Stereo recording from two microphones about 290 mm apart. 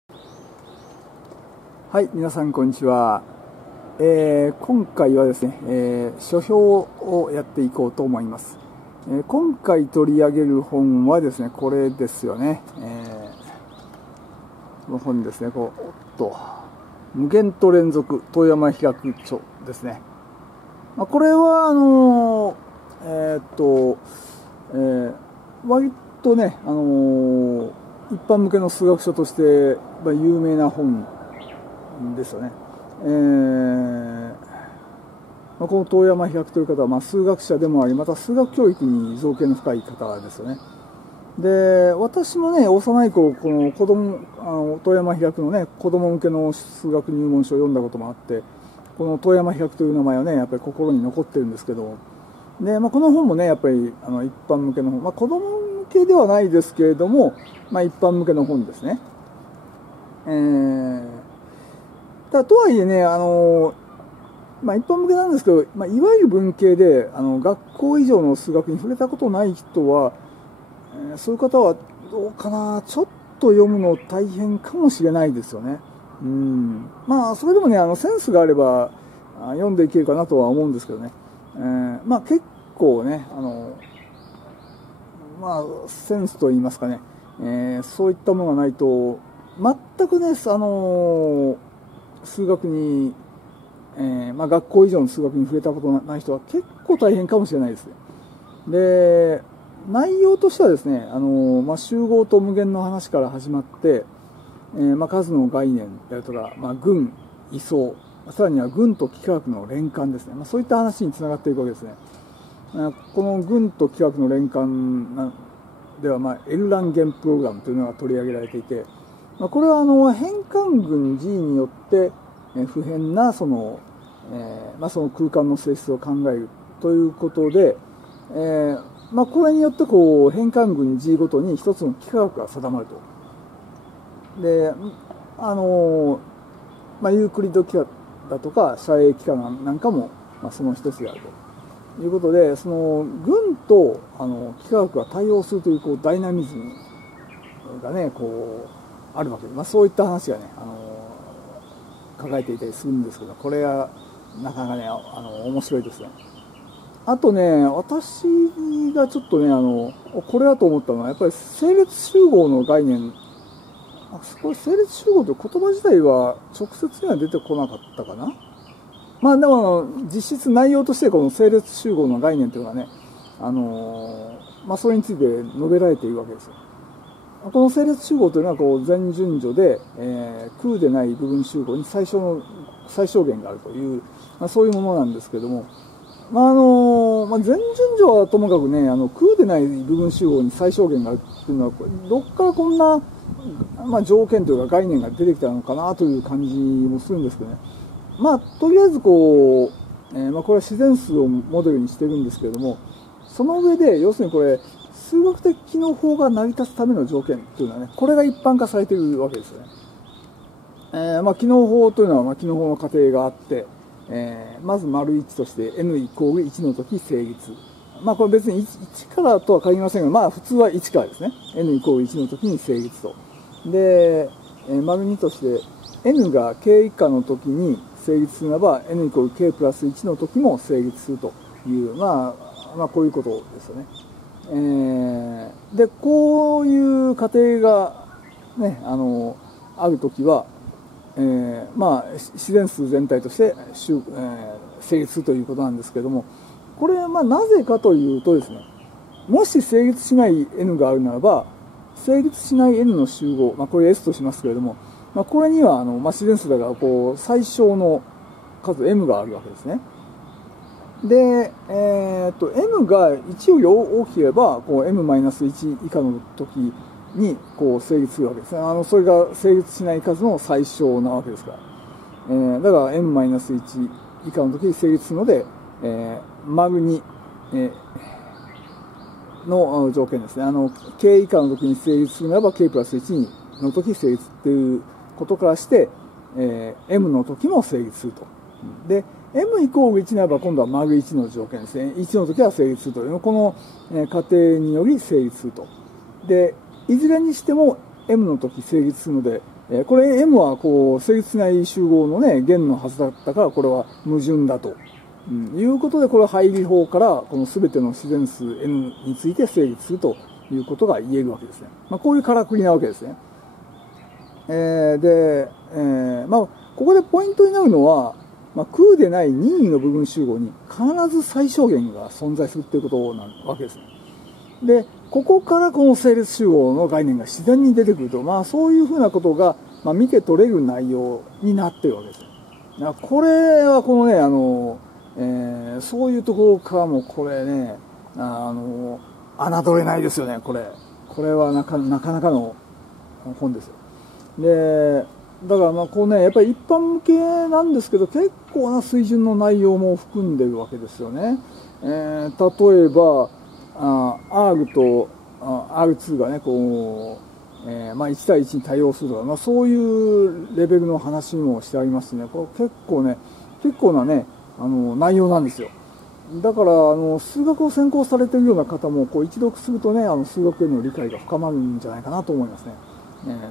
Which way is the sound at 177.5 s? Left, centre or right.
Centre.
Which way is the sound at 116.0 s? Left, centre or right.
Centre.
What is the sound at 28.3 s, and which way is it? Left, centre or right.
Speech, centre.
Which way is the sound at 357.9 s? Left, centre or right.
Centre.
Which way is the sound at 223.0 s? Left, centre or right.
Left.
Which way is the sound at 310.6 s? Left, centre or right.
Left.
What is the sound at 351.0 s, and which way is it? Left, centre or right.
Speech, centre.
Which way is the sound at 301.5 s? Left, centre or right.
Centre.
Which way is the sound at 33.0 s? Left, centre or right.
Centre.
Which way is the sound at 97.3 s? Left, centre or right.
Centre.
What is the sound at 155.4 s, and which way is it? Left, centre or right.
Speech, left.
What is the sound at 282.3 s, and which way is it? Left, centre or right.
Speech, centre.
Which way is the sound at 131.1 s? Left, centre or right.
Left.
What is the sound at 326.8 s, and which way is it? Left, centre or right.
Speech, centre.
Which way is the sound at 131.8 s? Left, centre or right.
Centre.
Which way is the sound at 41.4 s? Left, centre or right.
Centre.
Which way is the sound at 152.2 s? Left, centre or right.
Centre.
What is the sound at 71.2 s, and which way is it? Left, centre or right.
Speech, centre.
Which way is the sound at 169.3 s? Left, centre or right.
Centre.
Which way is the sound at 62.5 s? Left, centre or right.
Centre.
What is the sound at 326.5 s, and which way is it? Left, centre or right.
Speech, left.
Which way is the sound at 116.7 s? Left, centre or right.
Centre.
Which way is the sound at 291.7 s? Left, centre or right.
Centre.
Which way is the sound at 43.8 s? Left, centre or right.
Centre.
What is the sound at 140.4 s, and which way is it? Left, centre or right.
Speech, centre.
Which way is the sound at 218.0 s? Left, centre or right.
Centre.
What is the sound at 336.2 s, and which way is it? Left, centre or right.
Speech, left.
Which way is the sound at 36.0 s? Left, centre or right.
Centre.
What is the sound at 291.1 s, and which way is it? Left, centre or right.
Speech, left.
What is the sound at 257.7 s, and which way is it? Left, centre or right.
Speech, centre.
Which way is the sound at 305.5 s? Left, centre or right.
Centre.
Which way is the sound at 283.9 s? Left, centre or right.
Centre.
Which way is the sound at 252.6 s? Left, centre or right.
Centre.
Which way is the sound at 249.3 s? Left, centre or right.
Centre.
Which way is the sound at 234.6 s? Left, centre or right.
Centre.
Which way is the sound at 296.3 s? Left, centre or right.
Centre.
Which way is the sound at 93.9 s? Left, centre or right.
Centre.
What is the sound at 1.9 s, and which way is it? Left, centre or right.
Speech, centre.